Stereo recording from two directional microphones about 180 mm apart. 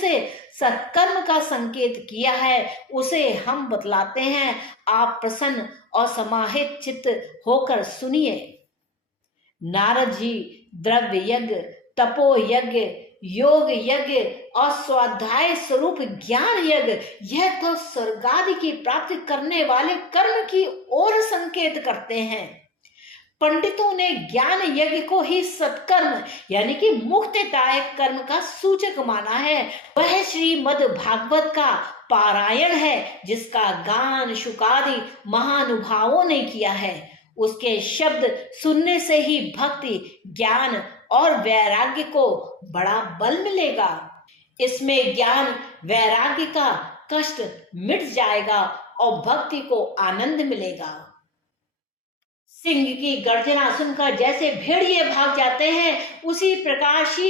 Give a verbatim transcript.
से सत्कर्म का संकेत किया है उसे हम बतलाते हैं। आप प्रसन्न और समाहित चित्त होकर सुनिए। नारद जी द्रव्य यज्ञ, तपो यज्ञ, योग यज्ञ और स्वाध्याय स्वरूप ज्ञान यज्ञ, यह तो स्वर्गादि की प्राप्ति करने वाले कर्म की ओर संकेत करते हैं। पंडितों ने ज्ञान यज्ञ को ही सत्कर्म यानी कि मुक्तिदायक कर्म का सूचक माना है। वह श्रीमद् भागवत का पारायण है जिसका गान शुकादि महानुभावों ने किया है। उसके शब्द सुनने से ही भक्ति, ज्ञान और वैराग्य को बड़ा बल मिलेगा। इसमें ज्ञान वैराग्य का कष्ट मिट जाएगा और भक्ति को आनंद मिलेगा। सिंह की गर्जना सुनकर जैसे भेड़िए भाग जाते हैं, उसी प्रकार श्री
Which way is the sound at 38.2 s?
30° left (ahead or behind).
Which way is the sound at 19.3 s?
30° left (ahead or behind).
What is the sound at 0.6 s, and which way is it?
A woman's voice, 30° left (ahead or behind).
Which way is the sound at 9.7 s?
30° left (ahead or behind).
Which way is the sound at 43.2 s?
30° left (ahead or behind).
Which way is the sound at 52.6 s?
35° left (ahead or behind).